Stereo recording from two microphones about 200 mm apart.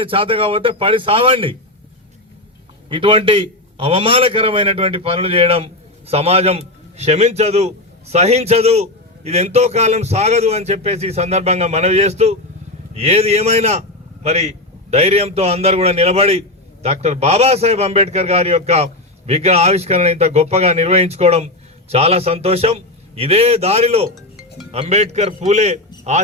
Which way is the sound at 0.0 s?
25° right (ahead or behind).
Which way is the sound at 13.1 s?
35° right (ahead or behind).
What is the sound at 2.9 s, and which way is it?
A man's voice, 25° right (ahead or behind).